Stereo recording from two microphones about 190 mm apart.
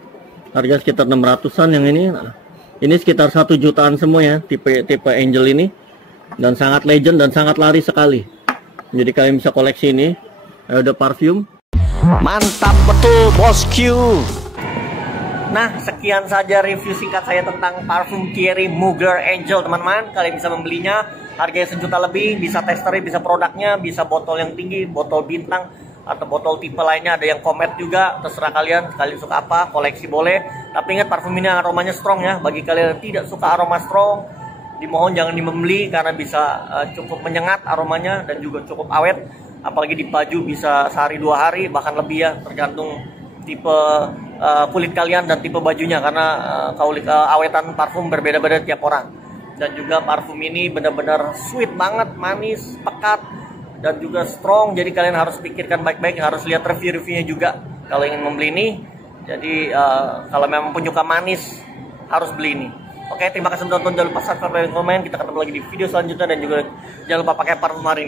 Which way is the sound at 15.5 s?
5° right (ahead or behind).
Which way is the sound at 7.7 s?
30° right (ahead or behind).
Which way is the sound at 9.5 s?
55° right (ahead or behind).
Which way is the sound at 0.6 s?
30° right (ahead or behind).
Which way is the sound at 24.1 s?
5° left (ahead or behind).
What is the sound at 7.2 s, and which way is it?
Speech, 55° right (ahead or behind).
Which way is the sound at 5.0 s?
25° right (ahead or behind).